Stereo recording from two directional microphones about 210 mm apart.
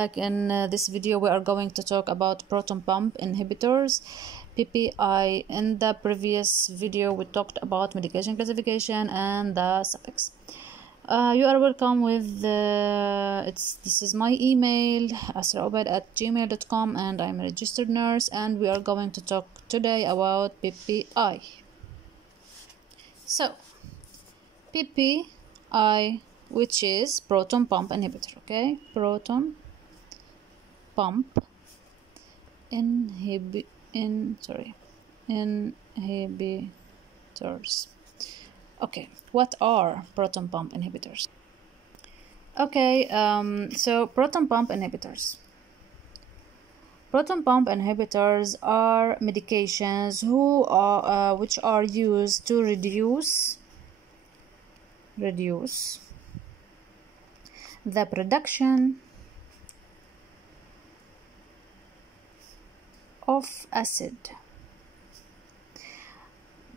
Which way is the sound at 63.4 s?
10° left (ahead or behind).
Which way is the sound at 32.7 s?
20° right (ahead or behind).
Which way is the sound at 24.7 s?
20° right (ahead or behind).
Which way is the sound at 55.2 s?
10° right (ahead or behind).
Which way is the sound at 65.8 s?
10° right (ahead or behind).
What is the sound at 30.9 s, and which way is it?
Speech, 25° right (ahead or behind).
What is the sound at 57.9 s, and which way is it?
Speech, 10° right (ahead or behind).